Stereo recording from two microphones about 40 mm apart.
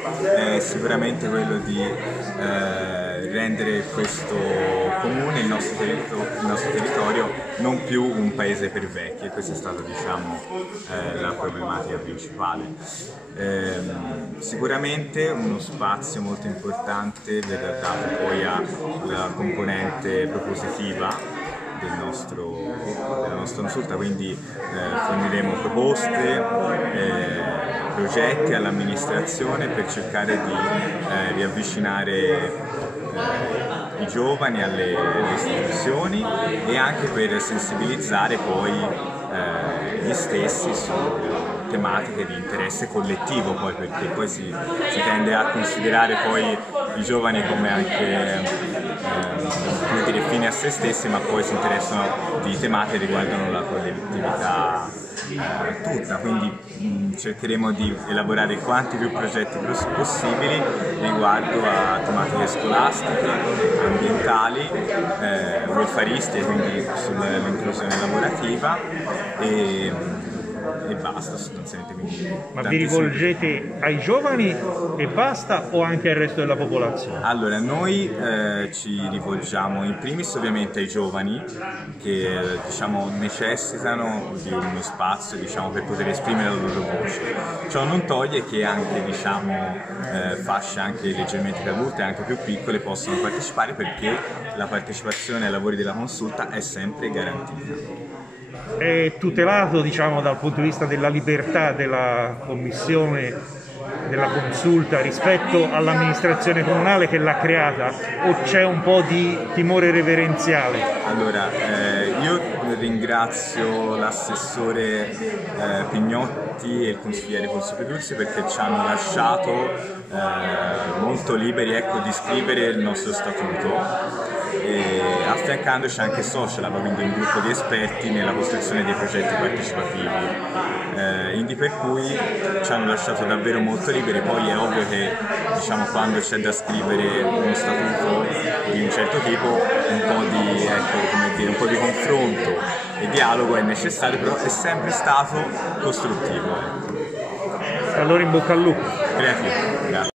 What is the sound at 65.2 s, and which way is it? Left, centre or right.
A man's voice, centre.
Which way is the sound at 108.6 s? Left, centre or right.
Right.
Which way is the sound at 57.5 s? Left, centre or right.
Centre.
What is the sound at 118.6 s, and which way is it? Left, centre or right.
Speech, centre.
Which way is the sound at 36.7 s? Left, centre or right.
Centre.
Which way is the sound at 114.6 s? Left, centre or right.
Centre.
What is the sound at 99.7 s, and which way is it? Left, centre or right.
A man's voice, right.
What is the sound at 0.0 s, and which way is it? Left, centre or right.
A man's voice, centre.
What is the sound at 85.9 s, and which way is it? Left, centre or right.
A man's voice, centre.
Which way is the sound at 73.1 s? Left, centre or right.
Right.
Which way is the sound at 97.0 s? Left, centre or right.
Centre.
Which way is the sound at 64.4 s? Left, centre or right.
Centre.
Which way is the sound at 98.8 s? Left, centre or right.
Right.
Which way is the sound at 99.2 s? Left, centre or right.
Right.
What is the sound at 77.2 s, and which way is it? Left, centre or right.
Speech, centre.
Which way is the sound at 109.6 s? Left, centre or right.
Right.